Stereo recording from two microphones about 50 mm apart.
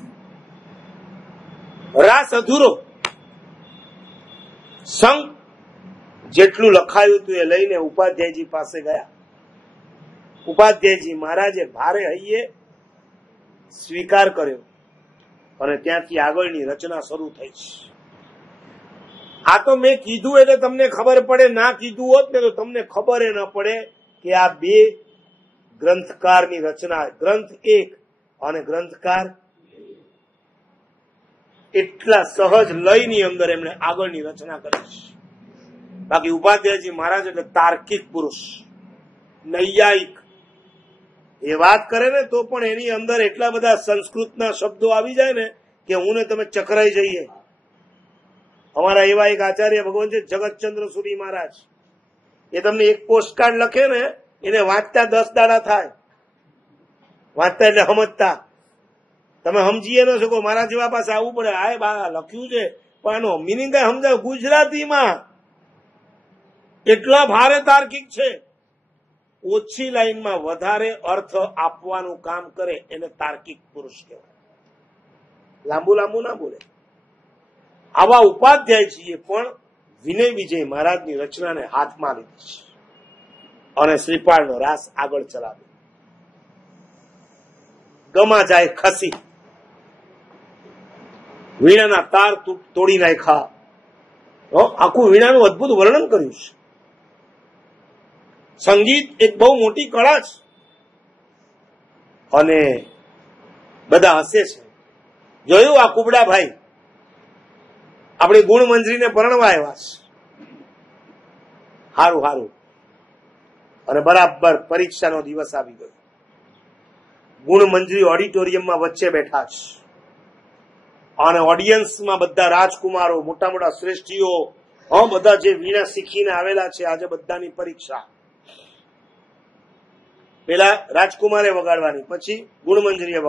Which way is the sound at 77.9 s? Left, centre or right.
Centre.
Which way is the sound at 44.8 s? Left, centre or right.
Centre.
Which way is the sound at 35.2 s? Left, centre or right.
Right.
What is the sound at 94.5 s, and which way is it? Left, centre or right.
A man's voice, centre.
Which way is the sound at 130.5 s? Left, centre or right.
Centre.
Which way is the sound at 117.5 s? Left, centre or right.
Centre.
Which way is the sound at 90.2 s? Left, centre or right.
Left.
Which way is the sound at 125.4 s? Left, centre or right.
Right.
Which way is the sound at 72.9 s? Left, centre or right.
Centre.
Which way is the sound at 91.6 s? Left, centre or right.
Centre.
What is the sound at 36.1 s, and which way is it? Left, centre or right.
A man's voice, centre.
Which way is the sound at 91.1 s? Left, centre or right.
Left.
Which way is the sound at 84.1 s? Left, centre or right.
Centre.